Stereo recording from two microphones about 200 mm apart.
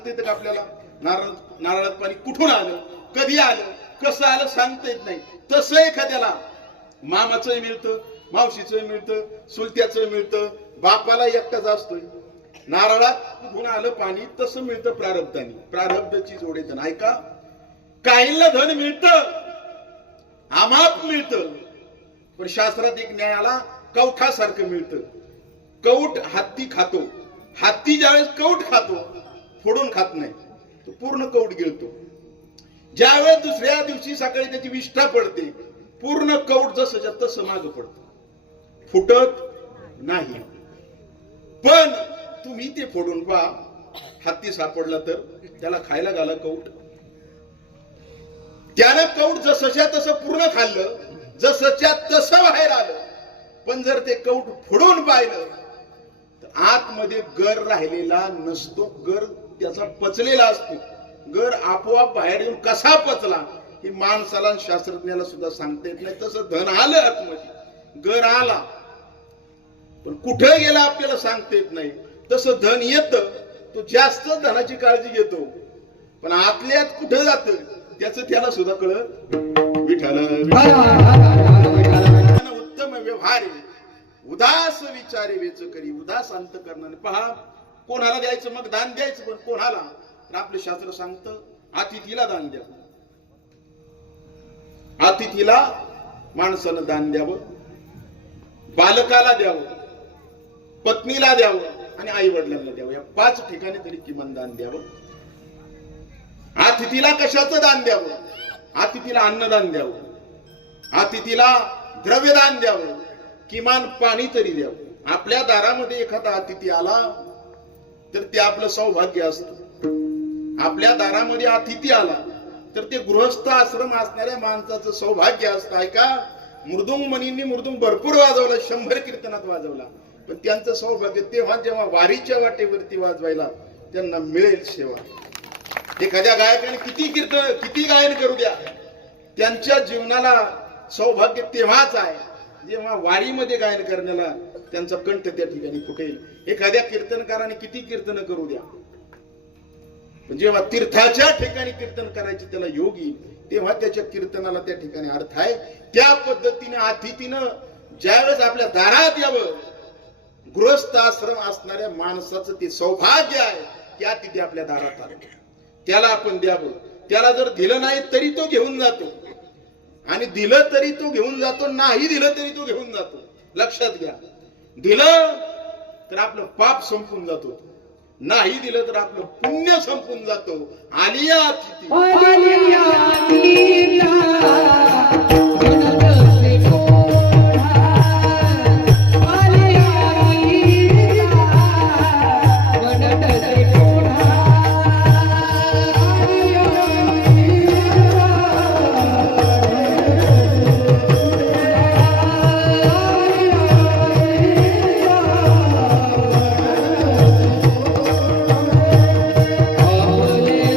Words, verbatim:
देतं का आपल्याला? नारळ नारळात पाणी कुठून आलं, कधी आलं, कसं आलं सांगता येत नाही. तसं एखाद्याला मामाचं मिळतं, मावशीचं मिळतं, सुलत्याचं मिळतं, बापाला एकटाच असतोय. नारळात कुठून आलं पाणी तसं मिळतं प्रारब्धाने. प्रारब्धची जोड येतं. ऐका, काहींना धन मिळतं, अमाप मिळतं, पण शास्त्रात एक न्यायाला कवठासारखं मिळतं. कवठ हत्ती खातो, हत्ती ज्यावेळेस कवठ खातो फोडून खात नाही, तो पूर्ण कवठ गिळतो. ज्यावेळेस दुसऱ्या दिवशी सकाळी त्याची विष्ठा पडते, पूर्ण कवठ जसं तसं मागं पडतं, फुटत नाही. पण तुम्ही ते फोडून पहा, हत्ती सापडला तर त्याला खायला घाला कवठ. त्यानं कवठ जसंच्या तसं पूर्ण खाल्लं, जसंच्या तसं बाहेर आलं. पण जर ते कवठ फोडून पाहिलं तर आतमध्ये गर राहिलेला नसतो. गर त्याचा पचलेला असतो. गर आपोआप बाहेर येऊन कसा पचला हे माणसाला शास्त्रज्ञाला सुद्धा सांगता येत नाही. तसं धन आलं आतमध्ये, गर आला, पण कुठे गेला आपल्याला सांगता येत नाही. तसं धन येतं, तो जास्त धनाची काळजी घेतो, पण आतल्यात कुठे जात त्याचं त्याला सुद्धा कळत. विठ्ठल उत्तम व्यवहार उदास विचारे वेच करी, उदास अंतकरणाने. पहा, कोणाला द्यायचं मग दान द्यायचं, पण कोणाला? तर आपलं शास्त्र सांगतं अतिथीला दान द्या. अतिथीला माणसानं दान द्यावं, बालकाला द्यावं, पत्नीला द्यावं आणि आई वडिलांना द्यावं. या पाच ठिकाणी तरी किमान दान द्यावं. अतिथीला कशाचं दान द्यावं? अतिथीला अन्नदान द्यावं, अतिथीला द्रव्यदान द्यावं, किमान पाणी तरी द्यावं. आपल्या दारामध्ये एखादा अतिथी आला तर ते आपलं सौभाग्य असतं. आपल्या दारामध्ये अतिथी आला तर ते गृहस्थ आश्रम असणाऱ्या माणसाचं सौभाग्य असतं. ऐका, मृदुंग मुनींनी मृदुंग भरपूर वाजवला, शंभर कीर्तनात वाजवला, पण त्यांचं सौभाग्य तेव्हा जेव्हा वारीच्या वाटेवरती वाजवायला त्यांना मिळेल सेवा. एखाद्या गायकाने किती कीर्तन किती गायन करू द्या, त्यांच्या जीवनाला सौभाग्य तेव्हाच आहे जेव्हा वारीमध्ये गायन करण्याला त्यांचा कंठ त्या ठिकाणी फुटेल. एखाद्या कीर्तनकाराने किती कीर्तन करू द्या, पण जेव्हा तीर्थाच्या ठिकाणी कीर्तन करायचे त्याला योग येईल तेव्हा त्याच्या कीर्तनाला त्या ठिकाणी अर्थ आहे. त्या पद्धतीने अतिथीनं ज्यावेळेस आपल्या दारात यावं, गृहस्थ आश्रम असणाऱ्या माणसाचं ते सौभाग्य आहे की अतिथी आपल्या दारात आले, त्याला आपण द्यावं. त्याला जर दिलं नाही तरी तो घेऊन जातो, आणि दिलं तरी तो घेऊन जातो, नाही दिलं तरी तो घेऊन जातो. लक्षात घ्या, दिलं तर आपलं पाप संपून जातो, नाही दिलं तर आपलं पुण्य संपून जातो. आलिया अतिथी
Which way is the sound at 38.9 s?
50° left (ahead or behind).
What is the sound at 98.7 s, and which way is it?
A man's voice, 50° left (ahead or behind).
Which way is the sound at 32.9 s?
50° left (ahead or behind).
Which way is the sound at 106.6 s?
50° left (ahead or behind).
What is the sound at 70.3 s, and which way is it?
A man's voice, 50° left (ahead or behind).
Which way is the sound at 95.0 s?
50° left (ahead or behind).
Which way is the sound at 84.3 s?
60° left (ahead or behind).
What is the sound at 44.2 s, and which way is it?
A man's voice, 50° left (ahead or behind).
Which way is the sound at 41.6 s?
50° left (ahead or behind).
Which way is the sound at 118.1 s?
50° left (ahead or behind).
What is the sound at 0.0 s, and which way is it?
A man's voice, 50° left (ahead or behind).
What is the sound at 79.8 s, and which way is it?
Music, 50° left (ahead or behind).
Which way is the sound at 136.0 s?
50° left (ahead or behind).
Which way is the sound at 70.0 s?
50° left (ahead or behind).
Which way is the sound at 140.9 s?
50° left (ahead or behind).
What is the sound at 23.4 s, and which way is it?
A man's voice, 50° left (ahead or behind).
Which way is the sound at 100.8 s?
50° left (ahead or behind).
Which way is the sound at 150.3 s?
50° left (ahead or behind).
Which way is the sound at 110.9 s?
50° left (ahead or behind).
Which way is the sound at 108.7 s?
50° left (ahead or behind).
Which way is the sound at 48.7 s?
50° left (ahead or behind).